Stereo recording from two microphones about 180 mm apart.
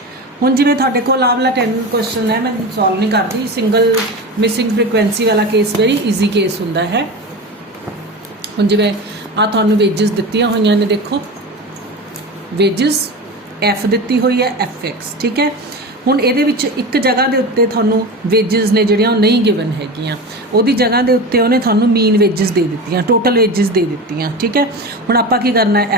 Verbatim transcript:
ਹੁਣ ਜਿਵੇਂ ਤੁਹਾਡੇ ਕੋਲ ਆਹ ਵਾਲਾ टेन क्वेश्चन है, मैं सॉल्व नहीं करती। सिंगल मिसिंग फ्रीक्वेंसी वाला केस वेरी ईजी केस हुंदा है। ਹੁਣ ਜਿਵੇਂ ਆ ਤੁਹਾਨੂੰ ਵੇਜਸ ਦਿੱਤੀਆਂ ਹੋਈਆਂ ਨੇ, ਦੇਖੋ ਵੇਜਸ ਐਫ ਦਿੱਤੀ ਹੋਈ ਹੈ ਐਫ ਐਕਸ, ਠੀਕ ਹੈ। ਹੁਣ ਇਹਦੇ ਵਿੱਚ ਇੱਕ ਜਗ੍ਹਾ ਦੇ ਉੱਤੇ ਤੁਹਾਨੂੰ ਵੇਜਸ ਨੇ ਜਿਹੜੀਆਂ ਉਹ ਨਹੀਂ ਗਿਵਨ ਹੈਗੀਆਂ, ਉਹਦੀ ਜਗ੍ਹਾ ਦੇ ਉੱਤੇ ਉਹਨੇ ਤੁਹਾਨੂੰ ਮੀਨ ਵੇਜਸ ਦੇ ਦਿੱਤੀਆਂ, ਟੋਟਲ ਵੇਜਸ ਦੇ ਦਿੱਤੀਆਂ, ਠੀਕ ਹੈ। ਹੁਣ ਆਪਾਂ ਕੀ ਕਰਨਾ ਹੈ,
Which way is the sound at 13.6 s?
60° right (ahead or behind).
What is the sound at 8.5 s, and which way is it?
Speech, 70° right (ahead or behind).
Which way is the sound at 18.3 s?
60° right (ahead or behind).